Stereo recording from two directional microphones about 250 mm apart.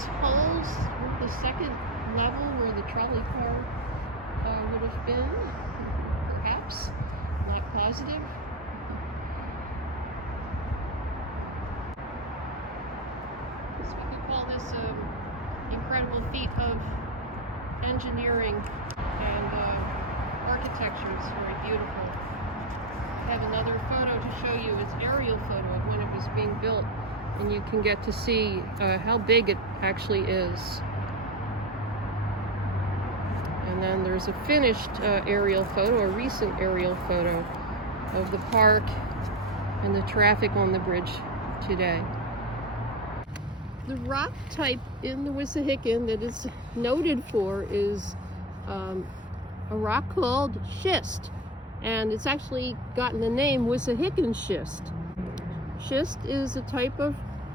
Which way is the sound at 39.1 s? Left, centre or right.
Centre.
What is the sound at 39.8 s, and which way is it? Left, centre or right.
Speech, right.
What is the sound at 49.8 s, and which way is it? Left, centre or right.
Speech, centre.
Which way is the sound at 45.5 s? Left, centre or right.
Right.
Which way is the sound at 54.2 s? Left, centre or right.
Centre.